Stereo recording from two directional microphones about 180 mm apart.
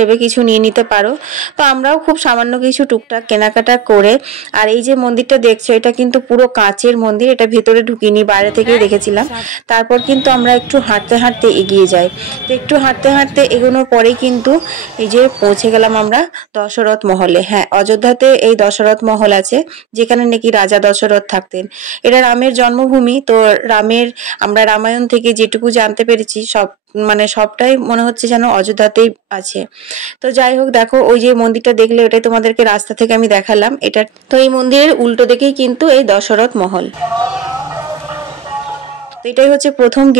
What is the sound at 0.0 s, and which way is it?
A woman's voice, 40° right (ahead or behind).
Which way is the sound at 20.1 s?
40° right (ahead or behind).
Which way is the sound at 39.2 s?
45° right (ahead or behind).